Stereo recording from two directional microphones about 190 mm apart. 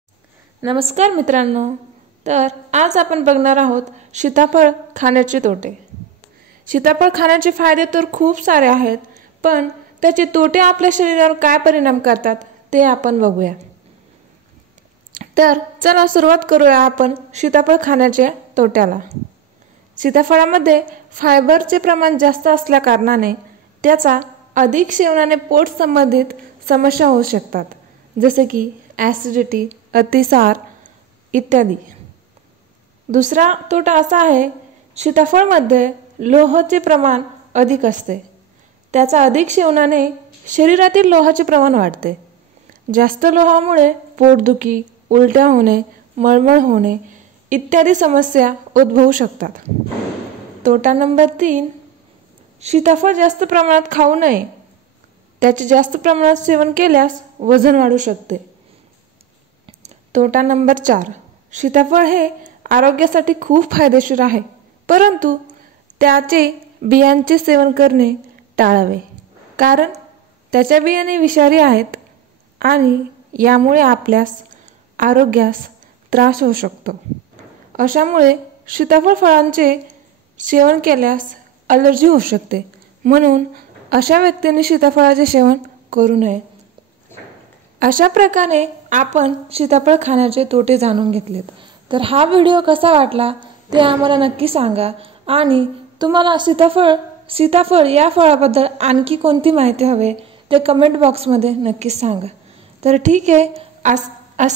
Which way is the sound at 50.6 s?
40° right (ahead or behind).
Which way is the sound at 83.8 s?
55° right (ahead or behind).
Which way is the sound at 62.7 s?
45° right (ahead or behind).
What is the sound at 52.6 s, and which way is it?
A woman's voice, 35° right (ahead or behind).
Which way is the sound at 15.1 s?
45° right (ahead or behind).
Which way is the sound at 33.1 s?
40° right (ahead or behind).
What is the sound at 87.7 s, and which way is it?
A woman's voice, 50° right (ahead or behind).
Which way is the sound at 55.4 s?
40° right (ahead or behind).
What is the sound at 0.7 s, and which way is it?
A woman's voice, 30° right (ahead or behind).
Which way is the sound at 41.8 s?
50° right (ahead or behind).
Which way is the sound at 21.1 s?
50° right (ahead or behind).